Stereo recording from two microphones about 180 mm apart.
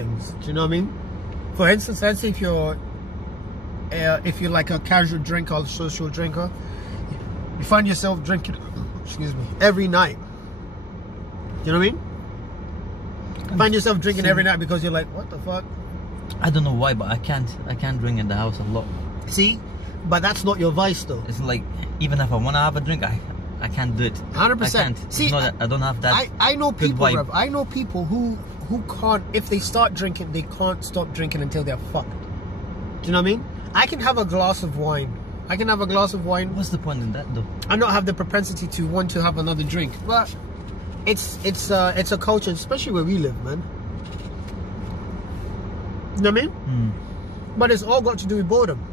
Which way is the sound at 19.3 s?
20° right (ahead or behind).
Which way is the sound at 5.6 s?
15° right (ahead or behind).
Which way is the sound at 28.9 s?
20° right (ahead or behind).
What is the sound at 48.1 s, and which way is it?
Speech, 15° right (ahead or behind).